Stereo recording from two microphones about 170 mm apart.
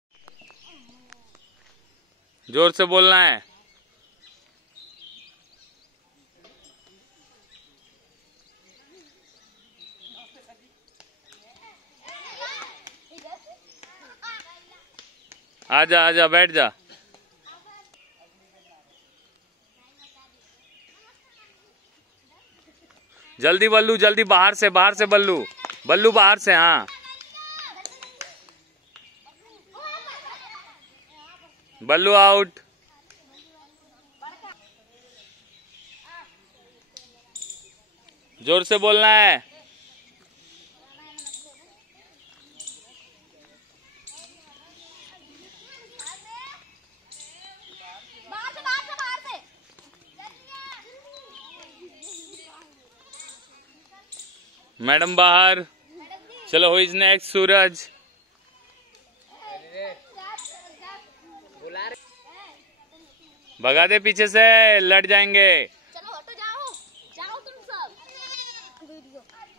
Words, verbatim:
जोर से बोलना है। आजा आजा बैठ जा। जल्दी बल्लू, जल्दी बाहर से, बाहर से बल्लू, बल्लू बाहर से। हाँ बल्लू आउट। जोर से बोलना है। मैडम बाहर। चलो हु इज नेक्स्ट? सूरज। भगा दे पीछे से, लड़ जाएंगे।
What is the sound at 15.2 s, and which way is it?
Speech, 20° right (ahead or behind).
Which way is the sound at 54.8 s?
25° right (ahead or behind).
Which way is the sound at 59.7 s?
75° left (ahead or behind).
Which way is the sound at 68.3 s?
55° right (ahead or behind).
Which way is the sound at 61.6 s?
75° left (ahead or behind).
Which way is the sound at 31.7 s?
15° right (ahead or behind).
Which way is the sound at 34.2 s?
30° left (ahead or behind).